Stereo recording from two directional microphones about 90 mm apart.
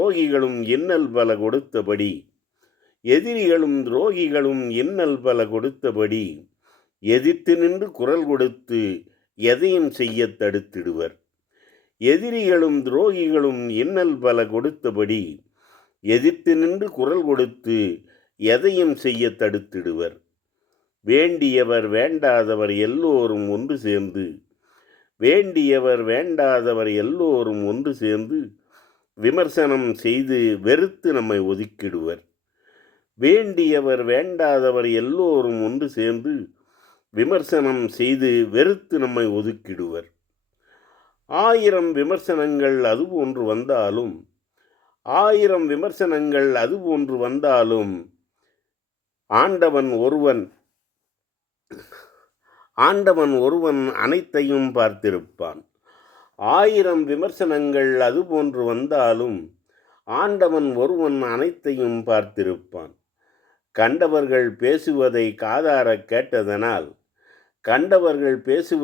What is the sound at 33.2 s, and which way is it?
Speech, 40° left (ahead or behind).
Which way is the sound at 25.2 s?
45° left (ahead or behind).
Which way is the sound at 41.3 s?
40° left (ahead or behind).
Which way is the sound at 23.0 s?
40° left (ahead or behind).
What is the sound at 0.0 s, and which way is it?
Speech, 45° left (ahead or behind).